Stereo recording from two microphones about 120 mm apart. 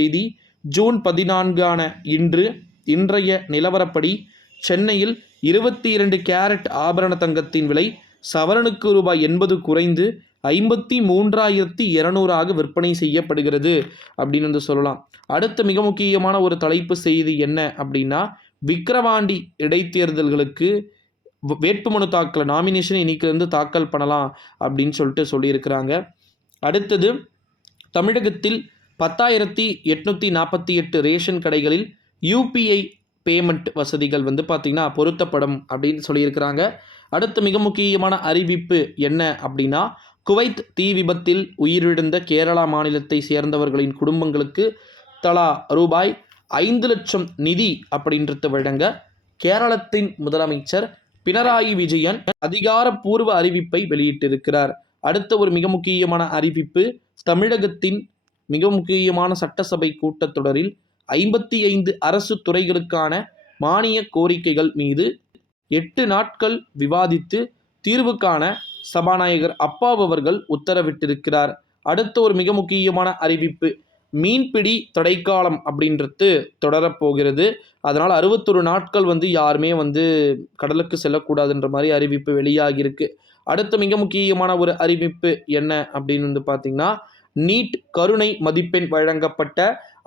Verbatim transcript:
தேதி ஜூன் பதினான்கான இன்று இன்றைய நிலவரப்படி சென்னையில் இருபத்தி இரண்டு கேரட் ஆபரண தங்கத்தின் விலை சவரனுக்கு ரூபாய் எண்பது குறைந்து ஐம்பத்தி மூன்றாயிரத்தி இருநூறாக விற்பனை செய்யப்படுகிறது அப்படின்னு வந்து சொல்லலாம். அடுத்த மிக முக்கியமான ஒரு தலைப்பு செய்தி என்ன அப்படின்னா, விக்கிரவாண்டி இடைத்தேர்தல்களுக்கு வேட்புமனு தாக்கல் நாமினேஷன் இன்னைக்கு தாக்கல் பண்ணலாம் அப்படின்னு சொல்லிட்டு சொல்லியிருக்கிறாங்க. அடுத்தது, தமிழகத்தில் பத்தாயிரத்தி எட்நூற்றி நாற்பத்தி எட்டு ரேஷன் கடைகளில் யூபிஐ பேமெண்ட் வசதிகள் வந்து பார்த்திங்கன்னா பொருத்தப்படும் அப்படின்னு சொல்லியிருக்கிறாங்க. அடுத்த மிக முக்கியமான அறிவிப்பு என்ன அப்படின்னா, குவைத் தீ விபத்தில் உயிரிழந்த கேரளா மாநிலத்தை சேர்ந்தவர்களின் குடும்பங்களுக்கு தலா ரூபாய் ஐந்து லட்சம் நிதி அப்படின்றது வழங்க கேரளத்தின் முதலமைச்சர் பினராயி விஜயன் அதிகாரப்பூர்வ அறிவிப்பை வெளியிட்டிருக்கிறார். அடுத்த ஒரு மிக முக்கியமான அறிவிப்பு, தமிழகத்தின் மிக முக்கியமான சட்டசபை கூட்டத்தொடரில் ஐம்பத்தி ஐந்து அரசு துறைகளுக்கான மானிய கோரிக்கைகள் மீது எட்டு நாட்கள் விவாதித்து தீர்வு காண சபாநாயகர் அப்பாவு அவர்கள் உத்தரவிட்டிருக்கிறார். அடுத்த ஒரு மிக முக்கியமான அறிவிப்பு, மீன்பிடி தடைக்காலம் அப்படின்றது தொடரப்போகிறது. அதனால் அறுபத்தொரு நாட்கள் வந்து யாருமே வந்து கடலுக்கு செல்லக்கூடாதுன்ற மாதிரி அறிவிப்பு வெளியாகியிருக்கு. அடுத்த மிக முக்கியமான ஒரு அறிவிப்பு என்ன அப்படின்னு வந்து பார்த்திங்கன்னா, நீட் கருணை மதிப்பெண் வழங்கப்பட்ட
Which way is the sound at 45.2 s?
40° left (ahead or behind).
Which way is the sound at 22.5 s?
35° left (ahead or behind).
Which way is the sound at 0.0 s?
30° left (ahead or behind).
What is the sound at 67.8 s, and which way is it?
Speech, 35° left (ahead or behind).